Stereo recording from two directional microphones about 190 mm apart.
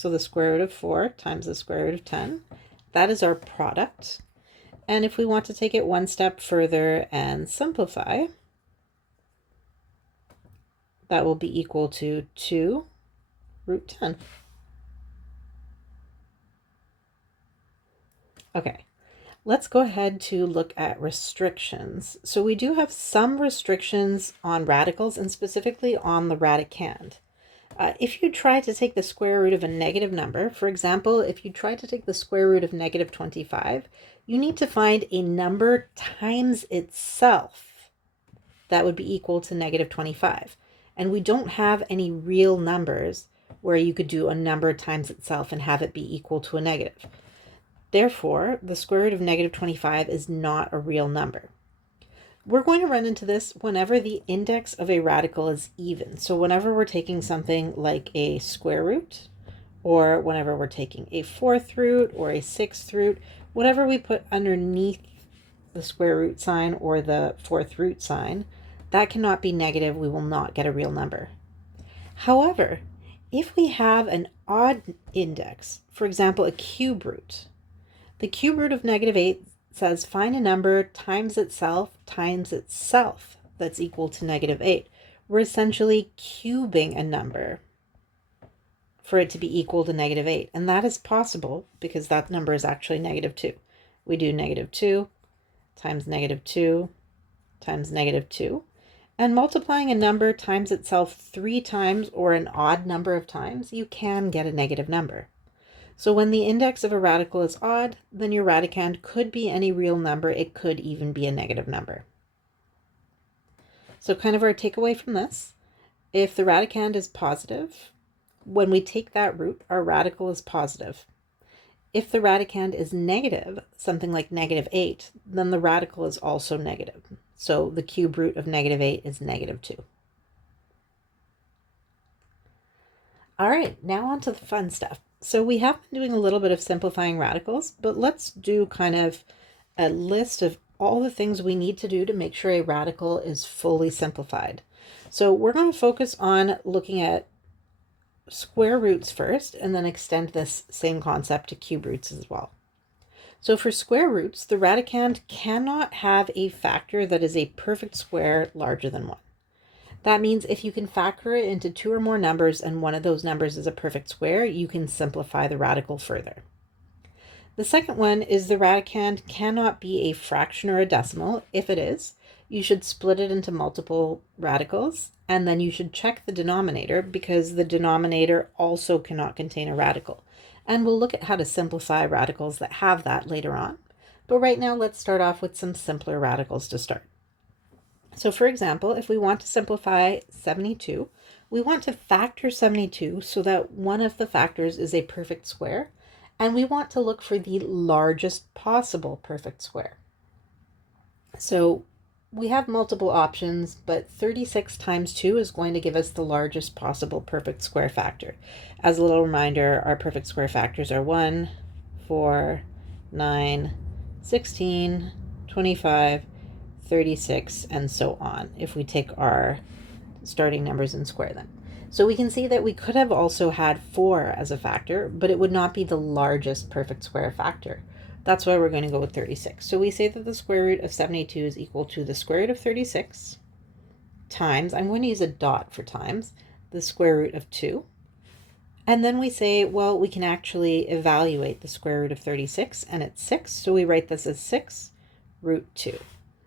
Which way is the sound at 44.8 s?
25° right (ahead or behind).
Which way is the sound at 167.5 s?
25° right (ahead or behind).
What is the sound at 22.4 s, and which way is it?
Speech, 30° right (ahead or behind).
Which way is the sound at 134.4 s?
30° right (ahead or behind).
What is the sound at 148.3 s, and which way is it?
Speech, 30° right (ahead or behind).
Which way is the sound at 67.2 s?
30° right (ahead or behind).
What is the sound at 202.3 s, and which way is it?
Speech, 20° right (ahead or behind).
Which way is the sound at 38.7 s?
30° right (ahead or behind).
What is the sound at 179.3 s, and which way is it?
Speech, 35° right (ahead or behind).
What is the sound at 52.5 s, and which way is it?
Speech, 30° right (ahead or behind).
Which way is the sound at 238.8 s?
35° right (ahead or behind).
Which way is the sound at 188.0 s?
30° right (ahead or behind).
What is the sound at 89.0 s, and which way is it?
Speech, 30° right (ahead or behind).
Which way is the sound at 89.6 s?
30° right (ahead or behind).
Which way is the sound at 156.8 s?
30° right (ahead or behind).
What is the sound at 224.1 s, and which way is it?
Speech, 30° right (ahead or behind).